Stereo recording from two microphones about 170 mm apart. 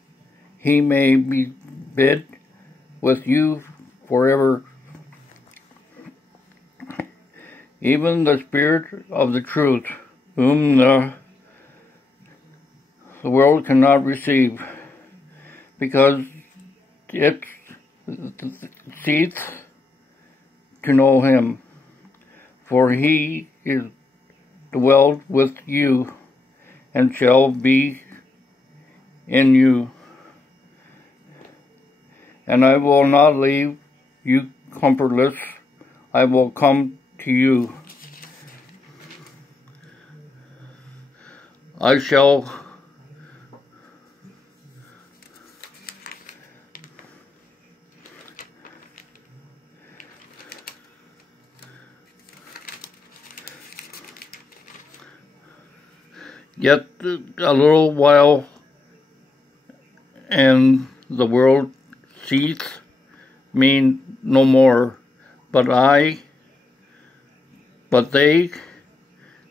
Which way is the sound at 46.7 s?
55° left (ahead or behind).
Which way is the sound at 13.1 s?
15° left (ahead or behind).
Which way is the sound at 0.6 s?
10° left (ahead or behind).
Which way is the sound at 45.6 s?
60° left (ahead or behind).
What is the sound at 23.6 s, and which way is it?
Speech, 15° left (ahead or behind).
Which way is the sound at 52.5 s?
60° left (ahead or behind).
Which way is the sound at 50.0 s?
65° left (ahead or behind).